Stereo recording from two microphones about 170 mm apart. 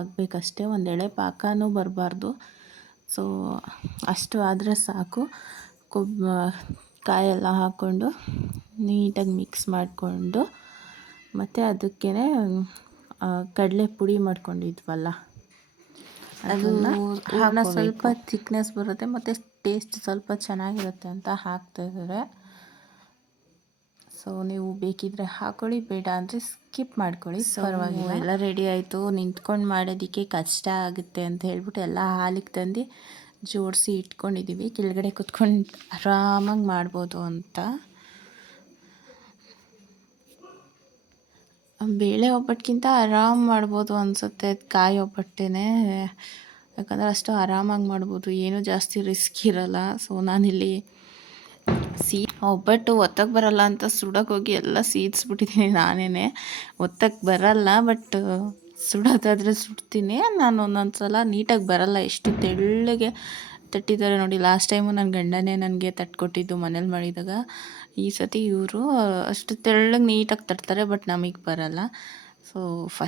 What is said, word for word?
ಆಗಬೇಕಷ್ಟೇ, ಒಂದು ಎಳೆ ಪಾಕನೂ ಬರಬಾರ್ದು. ಸೊ ಅಷ್ಟು ಆದರೆ ಸಾಕು. ಕೊಬ್ ಕಾಯೆಲ್ಲ ಹಾಕ್ಕೊಂಡು ನೀಟಾಗಿ ಮಿಕ್ಸ್ ಮಾಡಿಕೊಂಡು ಮತ್ತು ಅದಕ್ಕೇ ಕಡಲೆ ಪುಡಿ ಮಾಡ್ಕೊಂಡಿದ್ವಲ್ಲ ಅದು ಹೂರಣ ಸ್ವಲ್ಪ ಥಿಕ್ನೆಸ್ ಬರುತ್ತೆ ಮತ್ತು ಟೇಸ್ಟ್ ಸ್ವಲ್ಪ ಚೆನ್ನಾಗಿರುತ್ತೆ ಅಂತ ಹಾಕ್ತಾಯಿದ್ದಾರೆ. ಸೊ ನೀವು ಬೇಕಿದ್ದರೆ ಹಾಕೊಳ್ಳಿ, ಬೇಡ ಅಂದರೆ ಸ್ಕಿಪ್ ಮಾಡ್ಕೊಳ್ಳಿ, ಪರವಾಗಿಲ್ಲ. ಎಲ್ಲ ರೆಡಿ ಆಯಿತು. ನಿಂತ್ಕೊಂಡು ಮಾಡೋದಕ್ಕೆ ಕಷ್ಟ ಆಗುತ್ತೆ ಅಂತ ಹೇಳ್ಬಿಟ್ಟು ಎಲ್ಲ ಹಾಲಿಗೆ ತಂದು ಜೋಡಿಸಿ ಇಟ್ಕೊಂಡಿದ್ದೀವಿ. ಕೆಳಗಡೆ ಕುತ್ಕೊಂಡು ಆರಾಮಾಗಿ ಮಾಡ್ಬೋದು ಅಂತ. ಬೇಳೆ ಒಬ್ಬಟ್ಟಿಗಿಂತ ಆರಾಮ್ ಮಾಡ್ಬೋದು ಅನಿಸುತ್ತೆ ಕಾಯಿ ಒಬ್ಬಟ್ಟೇನೆ, ಯಾಕಂದರೆ ಅಷ್ಟು ಆರಾಮಾಗಿ ಮಾಡ್ಬೋದು, ಏನೂ ಜಾಸ್ತಿ ರಿಸ್ಕ್ ಇರಲ್ಲ. ಸೊ ನಾನಿಲ್ಲಿ ಸೀ ಒಬ್ಬಟ್ಟು ಒತ್ತಕ್ಕೆ ಬರಲ್ಲ ಅಂತ ಸುಡೋಕೆ ಹೋಗಿ ಎಲ್ಲ ಸೀದ್ಸ್ಬಿಟ್ಟಿದ್ದೀನಿ ನಾನೇ. ಒತ್ತಕ್ಕೆ ಬರಲ್ಲ, ಬಟ್ ಸುಡೋದಾದರೆ ಸುಡ್ತೀನಿ. ನಾನು ಒಂದೊಂದು ಸಲ ನೀಟಾಗಿ ಬರಲ್ಲ, ಎಷ್ಟು ತೆಳ್ಳಗೆ ತಟ್ಟಿದ್ದಾರೆ ನೋಡಿ. ಲಾಸ್ಟ್ ಟೈಮು ನನ್ನ ಗಂಡನೇ ನನಗೆ ತಟ್ಕೊಟ್ಟಿದ್ದು ಮನೇಲಿ ಮಾಡಿದಾಗ. ಈ ಸತಿ ಇವರು ಅಷ್ಟು ತೆಳ್ಳಗೆ ನೀಟಾಗಿ ತಟ್ತಾರೆ, ಬಟ್ ನಮಗೆ ಬರಲ್ಲ. So first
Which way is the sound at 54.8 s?
35° right (ahead or behind).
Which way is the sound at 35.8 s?
30° right (ahead or behind).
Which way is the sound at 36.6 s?
30° right (ahead or behind).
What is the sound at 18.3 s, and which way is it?
Speech, 25° right (ahead or behind).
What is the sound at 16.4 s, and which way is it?
Speech, 35° right (ahead or behind).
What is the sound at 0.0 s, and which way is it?
Speech, 40° right (ahead or behind).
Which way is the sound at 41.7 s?
25° right (ahead or behind).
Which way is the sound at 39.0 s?
30° right (ahead or behind).